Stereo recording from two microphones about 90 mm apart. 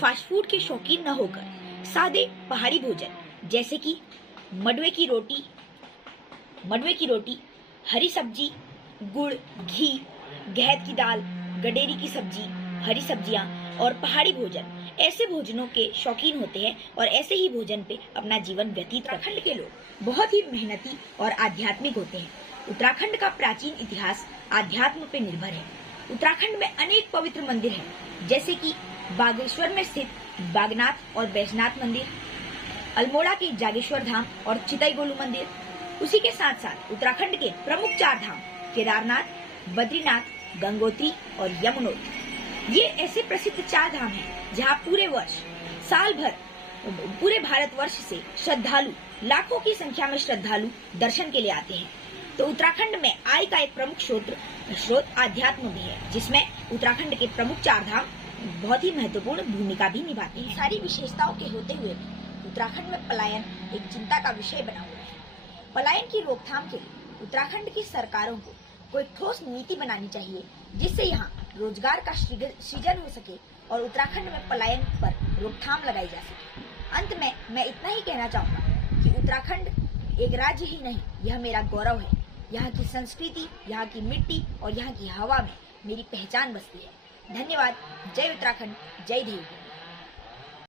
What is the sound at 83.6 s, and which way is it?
A woman's voice, 20° left (ahead or behind).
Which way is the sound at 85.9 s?
35° left (ahead or behind).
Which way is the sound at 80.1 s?
30° left (ahead or behind).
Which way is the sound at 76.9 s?
40° left (ahead or behind).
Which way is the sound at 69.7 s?
40° left (ahead or behind).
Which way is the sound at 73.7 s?
35° left (ahead or behind).